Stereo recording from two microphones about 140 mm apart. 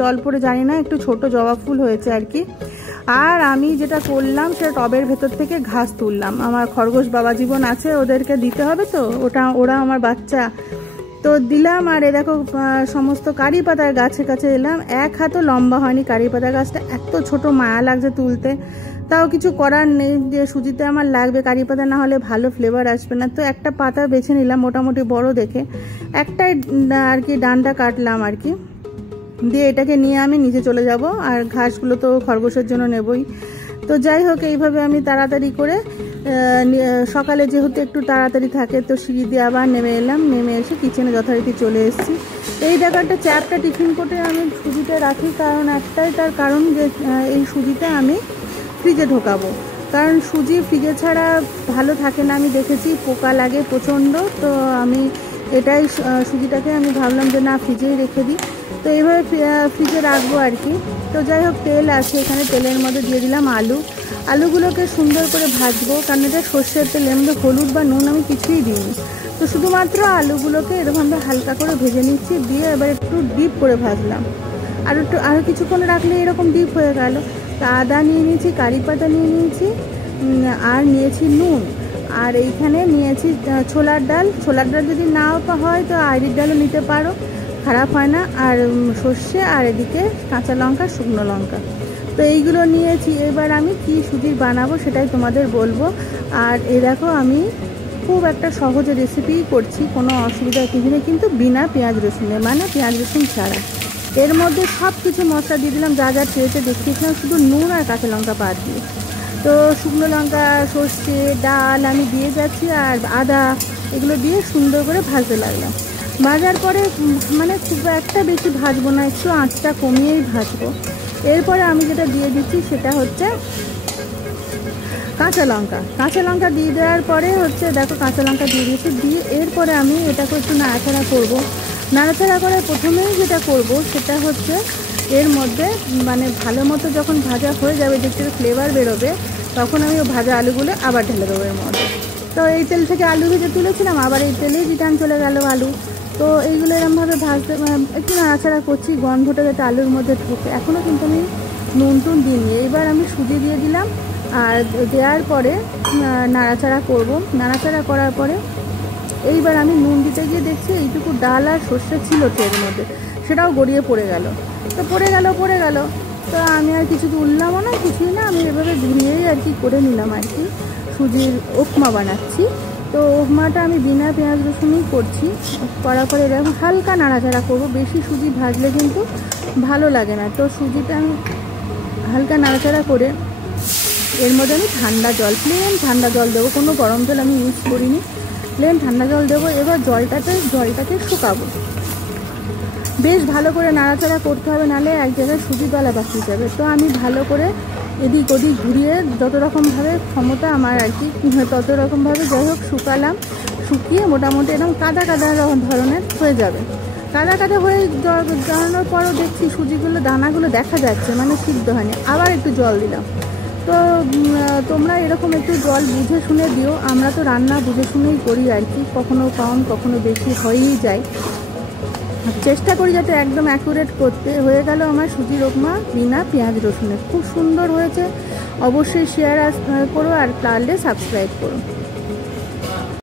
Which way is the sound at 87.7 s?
20° left (ahead or behind).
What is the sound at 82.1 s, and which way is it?
A woman's voice, 20° left (ahead or behind).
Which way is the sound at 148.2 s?
25° left (ahead or behind).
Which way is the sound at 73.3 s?
20° left (ahead or behind).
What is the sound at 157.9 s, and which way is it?
Speech, 25° left (ahead or behind).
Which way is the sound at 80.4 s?
20° left (ahead or behind).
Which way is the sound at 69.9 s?
20° left (ahead or behind).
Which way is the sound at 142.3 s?
20° left (ahead or behind).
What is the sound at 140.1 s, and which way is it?
Speech, 15° left (ahead or behind).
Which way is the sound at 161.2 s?
25° left (ahead or behind).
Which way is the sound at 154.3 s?
25° left (ahead or behind).